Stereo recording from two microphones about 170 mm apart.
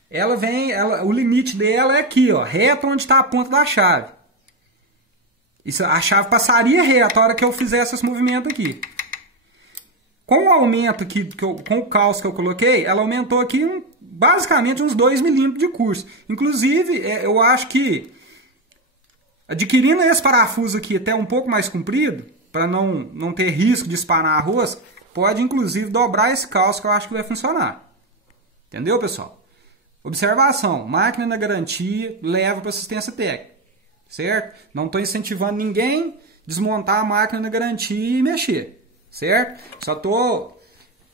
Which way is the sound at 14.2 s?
80° right.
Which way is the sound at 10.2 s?
80° right.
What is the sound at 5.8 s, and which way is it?
Speech, 75° right (ahead or behind).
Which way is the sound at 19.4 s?
85° right.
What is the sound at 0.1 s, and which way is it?
Speech, 65° right (ahead or behind).